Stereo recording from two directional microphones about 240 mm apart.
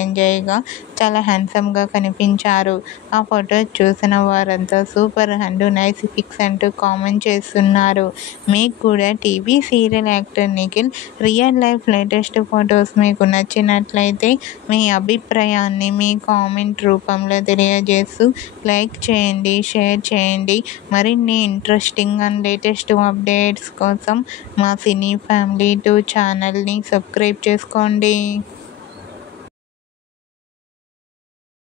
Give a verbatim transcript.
ఎంజాయ్గా చాలా హ్యాండ్సమ్గా కనిపించారు. ఆ ఫోటో చూసిన వారంతా సూపర్ అంటూ నైస్ పిక్స్ అంటూ కామెంట్ చేస్తున్నారు. మీకు కూడా TV serial actor Nikhil real life latest photos మీకు నచ్చినట్లయితే మీ అభిప్రాయాన్ని మీ కామెంట్ రూపంలో తెలియజేస్తూ లైక్ చేయండి, షేర్ చేయండి. మరిన్ని ఇంట్రెస్టింగ్ అండ్ లేటెస్ట్ అప్డేట్స్ కోసం మా సినీ ఫ్యామిలీ టూ ఛానల్ని సబ్స్క్రైబ్ చేసుకోండి.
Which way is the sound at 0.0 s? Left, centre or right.
Left.